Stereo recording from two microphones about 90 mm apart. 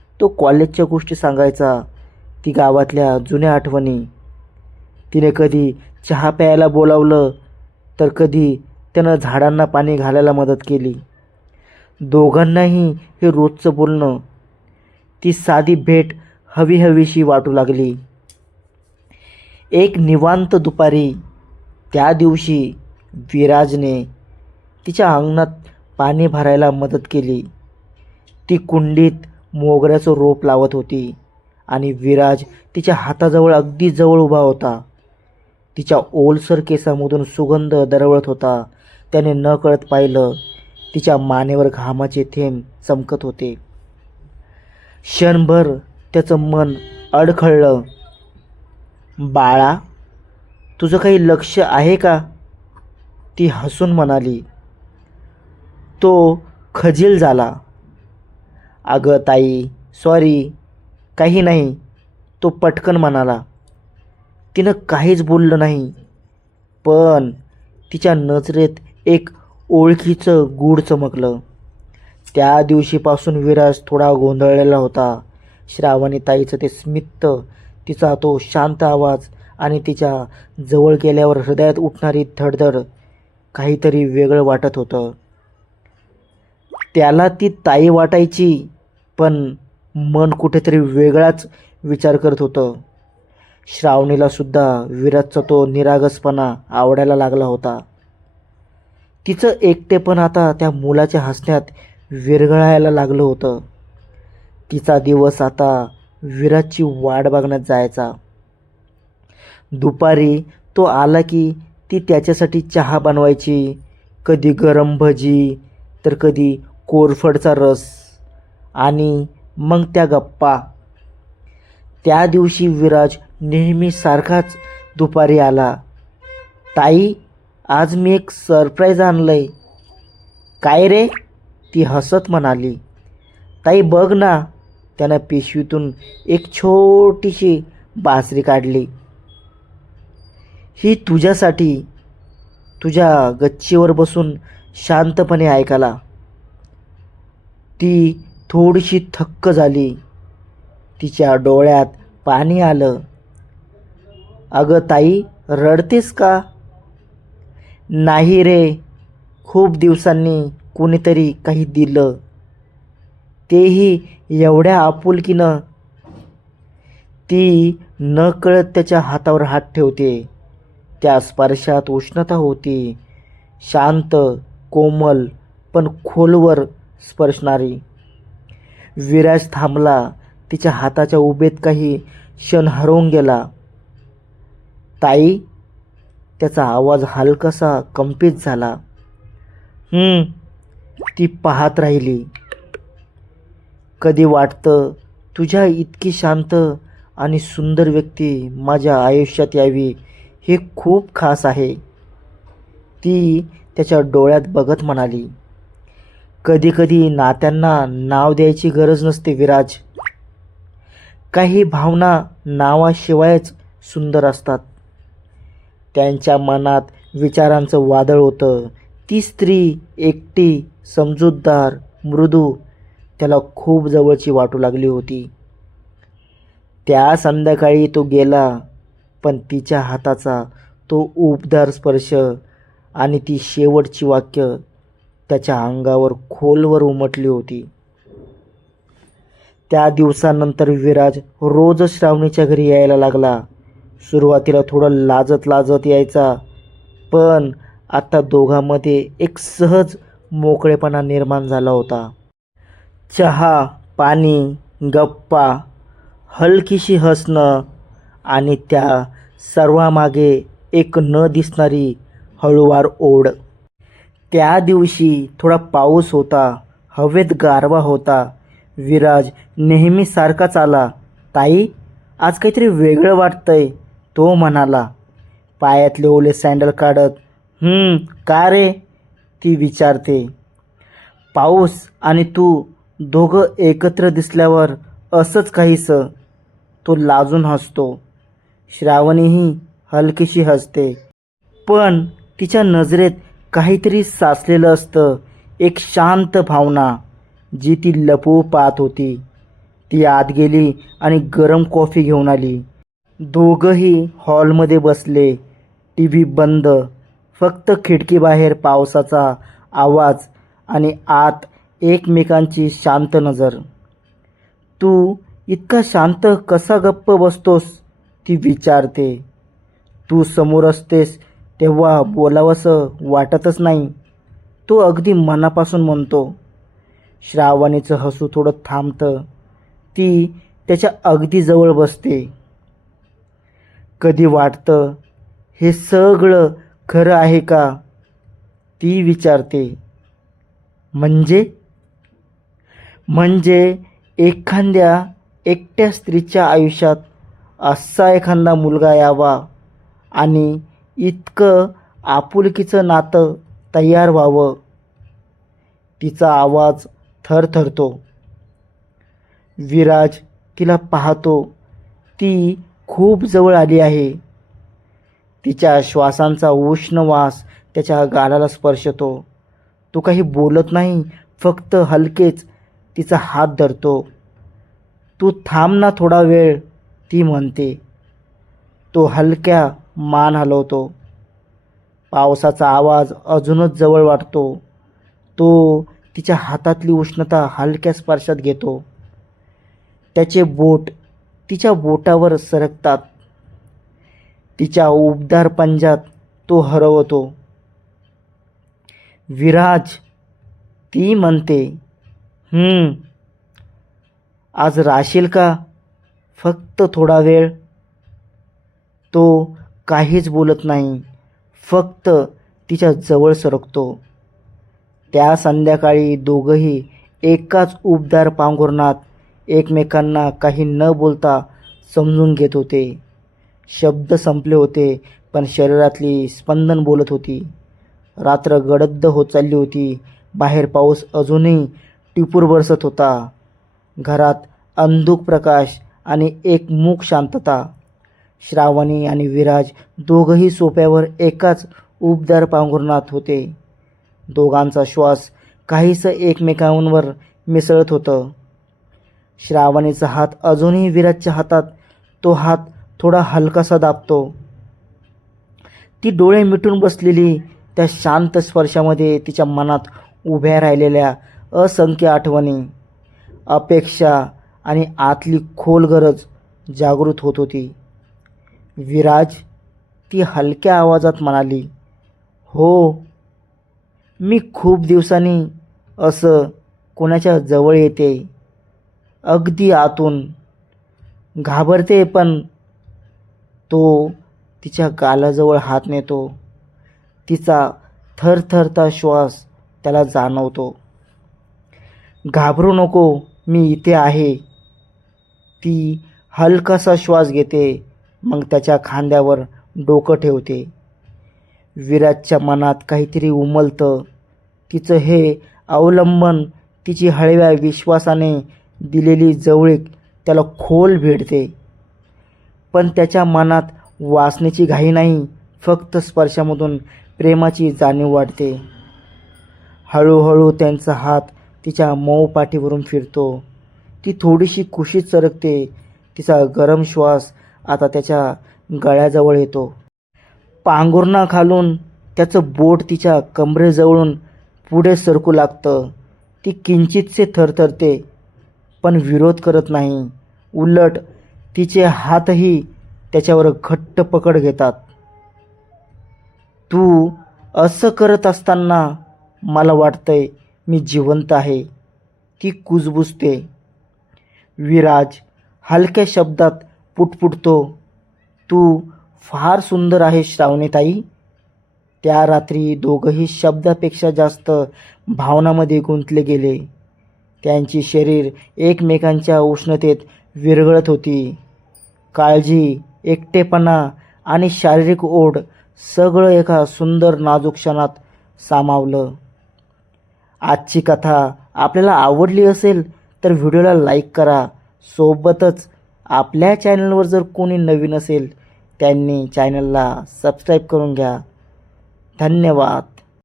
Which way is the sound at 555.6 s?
20° right (ahead or behind).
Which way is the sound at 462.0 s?
25° right (ahead or behind).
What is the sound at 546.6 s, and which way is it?
A woman's voice, 15° right (ahead or behind).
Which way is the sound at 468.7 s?
25° right (ahead or behind).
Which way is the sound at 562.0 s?
20° right (ahead or behind).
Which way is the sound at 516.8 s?
30° right (ahead or behind).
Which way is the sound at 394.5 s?
15° right (ahead or behind).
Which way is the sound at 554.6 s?
10° right (ahead or behind).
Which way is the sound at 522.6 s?
20° right (ahead or behind).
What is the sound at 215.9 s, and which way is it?
A woman's voice, 20° right (ahead or behind).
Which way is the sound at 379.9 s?
15° right (ahead or behind).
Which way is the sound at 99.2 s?
25° right (ahead or behind).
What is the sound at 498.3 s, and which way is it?
Speech, 15° right (ahead or behind).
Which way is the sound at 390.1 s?
40° right (ahead or behind).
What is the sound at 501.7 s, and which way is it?
Speech, 20° right (ahead or behind).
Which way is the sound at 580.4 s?
25° right (ahead or behind).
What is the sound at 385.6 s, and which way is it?
Speech, 30° right (ahead or behind).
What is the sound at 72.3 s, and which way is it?
Speech, 20° right (ahead or behind).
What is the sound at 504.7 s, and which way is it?
A man's voice, 25° right (ahead or behind).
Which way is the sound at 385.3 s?
40° right (ahead or behind).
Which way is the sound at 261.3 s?
5° right (ahead or behind).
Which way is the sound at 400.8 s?
20° right (ahead or behind).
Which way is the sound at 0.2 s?
20° right (ahead or behind).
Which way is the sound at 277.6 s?
20° right (ahead or behind).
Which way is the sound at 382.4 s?
25° right (ahead or behind).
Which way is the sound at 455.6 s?
20° right (ahead or behind).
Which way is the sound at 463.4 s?
25° right (ahead or behind).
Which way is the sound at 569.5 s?
15° right (ahead or behind).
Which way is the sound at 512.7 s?
20° right (ahead or behind).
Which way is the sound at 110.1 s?
25° right (ahead or behind).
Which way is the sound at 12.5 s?
20° right (ahead or behind).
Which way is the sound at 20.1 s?
5° right (ahead or behind).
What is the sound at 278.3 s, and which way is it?
Speech, 35° right (ahead or behind).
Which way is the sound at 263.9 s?
20° right (ahead or behind).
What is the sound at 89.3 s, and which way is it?
A man's voice, 5° right (ahead or behind).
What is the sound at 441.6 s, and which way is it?
Speech, 15° right (ahead or behind).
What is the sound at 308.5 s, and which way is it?
Speech, 30° right (ahead or behind).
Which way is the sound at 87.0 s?
20° right (ahead or behind).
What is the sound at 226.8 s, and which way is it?
Speech, 25° right (ahead or behind).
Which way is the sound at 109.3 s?
20° right (ahead or behind).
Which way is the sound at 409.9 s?
20° right (ahead or behind).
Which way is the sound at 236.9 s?
Centre (ahead or behind).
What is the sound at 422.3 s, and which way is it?
Speech, 25° right (ahead or behind).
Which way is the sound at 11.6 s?
20° right (ahead or behind).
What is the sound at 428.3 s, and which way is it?
Speech, 20° right (ahead or behind).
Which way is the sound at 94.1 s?
15° right (ahead or behind).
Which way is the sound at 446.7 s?
15° right (ahead or behind).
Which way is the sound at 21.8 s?
15° right (ahead or behind).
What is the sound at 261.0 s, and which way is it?
Speech, 5° left (ahead or behind).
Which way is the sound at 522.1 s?
20° right (ahead or behind).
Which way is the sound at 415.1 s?
20° right (ahead or behind).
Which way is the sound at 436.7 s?
15° right (ahead or behind).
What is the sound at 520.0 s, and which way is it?
A man's voice, 20° right (ahead or behind).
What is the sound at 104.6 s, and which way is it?
Speech, 25° right (ahead or behind).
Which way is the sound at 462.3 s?
10° right (ahead or behind).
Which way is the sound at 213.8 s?
10° right (ahead or behind).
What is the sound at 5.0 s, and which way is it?
Speech, 20° right (ahead or behind).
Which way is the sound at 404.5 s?
20° right (ahead or behind).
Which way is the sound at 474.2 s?
10° right (ahead or behind).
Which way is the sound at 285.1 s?
25° right (ahead or behind).